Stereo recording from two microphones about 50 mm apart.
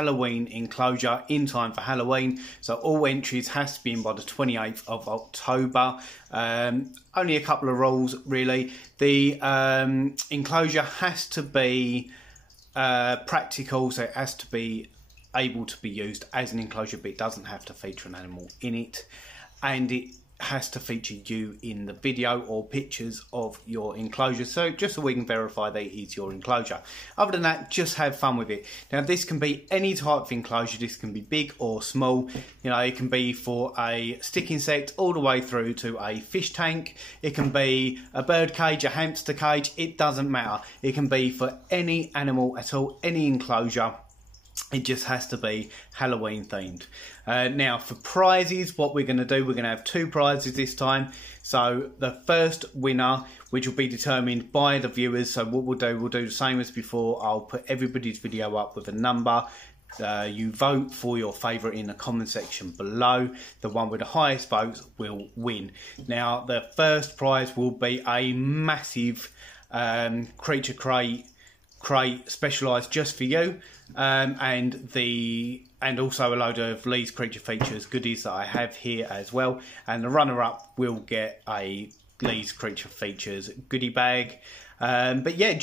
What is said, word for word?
Halloween enclosure in time for Halloween. So all entries has to be in by the twenty-eighth of October. Um, only a couple of rules really. The um, enclosure has to be uh, practical, so it has to be able to be used as an enclosure, but it doesn't have to feature an animal in it, and it has to feature you in the video or pictures of your enclosure, so just so we can verify that it is your enclosure. Other than that, just have fun with it. Now this can be any type of enclosure. This can be big or small. You know, it can be for a stick insect all the way through to a fish tank. It can be a bird cage, a hamster cage, it doesn't matter. It can be for any animal at all, any enclosure. It just has to be Halloween themed. Uh, now for prizes, what we're going to do, we're going to have two prizes this time. So the first winner, which will be determined by the viewers. So what we'll do, we'll do the same as before. I'll put everybody's video up with a number. Uh, you vote for your favourite in the comment section below. The one with the highest votes will win. Now the first prize will be a massive um, creature crate crate specialised just for you, um, and the and also a load of Lee's Creature Features goodies that I have here as well. And the runner-up will get a Lee's Creature Features goodie bag. Um, but yeah.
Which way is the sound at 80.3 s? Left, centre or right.
Centre.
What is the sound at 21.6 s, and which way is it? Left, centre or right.
Speech, centre.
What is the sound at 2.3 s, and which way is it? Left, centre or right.
Speech, left.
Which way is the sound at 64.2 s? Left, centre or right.
Left.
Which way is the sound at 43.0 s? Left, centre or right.
Left.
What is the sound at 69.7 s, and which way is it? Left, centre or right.
Speech, centre.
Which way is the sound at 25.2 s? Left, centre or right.
Centre.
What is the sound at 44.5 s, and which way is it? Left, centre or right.
Drip, centre.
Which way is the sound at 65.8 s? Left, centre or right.
Left.